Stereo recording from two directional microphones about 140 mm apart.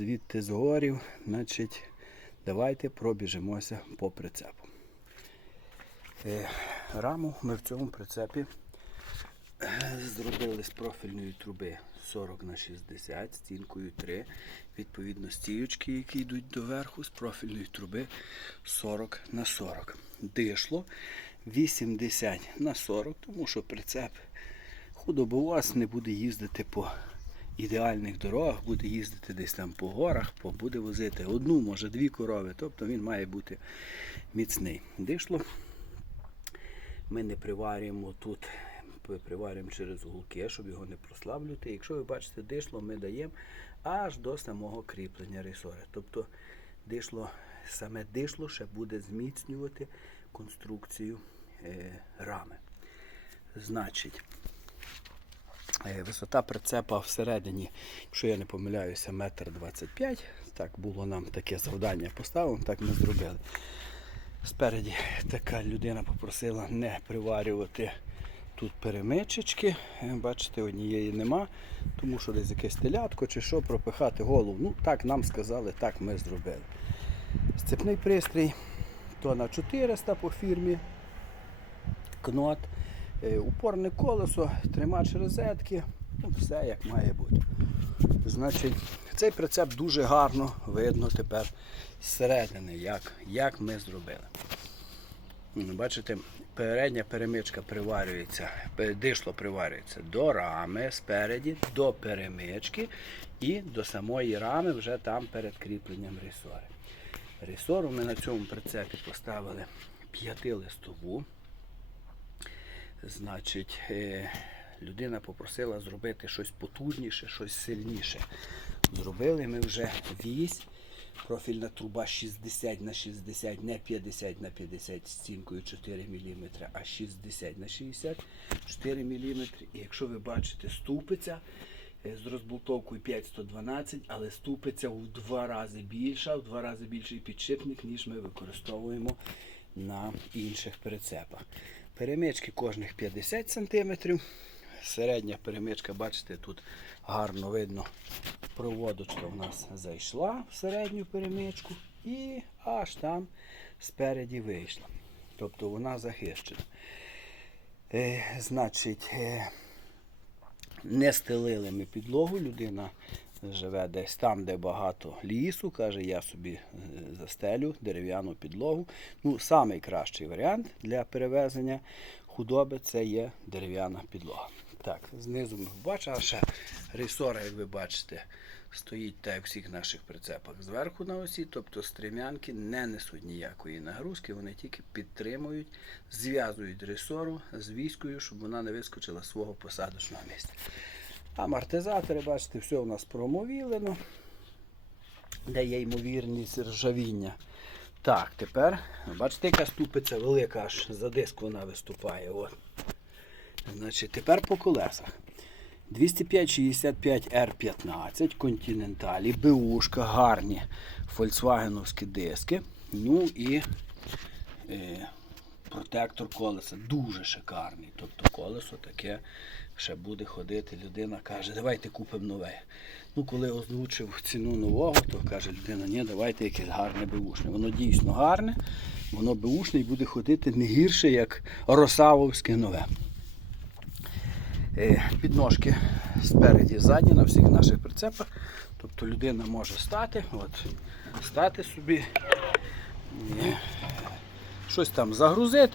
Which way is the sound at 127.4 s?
15° right (ahead or behind).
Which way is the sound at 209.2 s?
35° right (ahead or behind).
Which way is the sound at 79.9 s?
Centre (ahead or behind).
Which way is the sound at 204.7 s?
20° right (ahead or behind).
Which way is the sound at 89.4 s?
5° right (ahead or behind).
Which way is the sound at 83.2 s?
5° right (ahead or behind).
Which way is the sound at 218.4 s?
10° right (ahead or behind).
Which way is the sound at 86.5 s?
15° left (ahead or behind).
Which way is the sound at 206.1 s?
15° right (ahead or behind).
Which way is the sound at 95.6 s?
5° right (ahead or behind).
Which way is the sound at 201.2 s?
5° right (ahead or behind).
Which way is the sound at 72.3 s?
15° left (ahead or behind).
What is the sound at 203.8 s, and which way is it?
Speech, 5° right (ahead or behind).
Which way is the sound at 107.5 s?
15° right (ahead or behind).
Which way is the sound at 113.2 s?
15° right (ahead or behind).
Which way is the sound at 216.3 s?
10° left (ahead or behind).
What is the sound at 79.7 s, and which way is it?
Speech, 20° left (ahead or behind).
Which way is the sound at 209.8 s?
10° right (ahead or behind).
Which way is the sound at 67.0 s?
Centre (ahead or behind).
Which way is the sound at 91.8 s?
5° right (ahead or behind).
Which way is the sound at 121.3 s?
20° right (ahead or behind).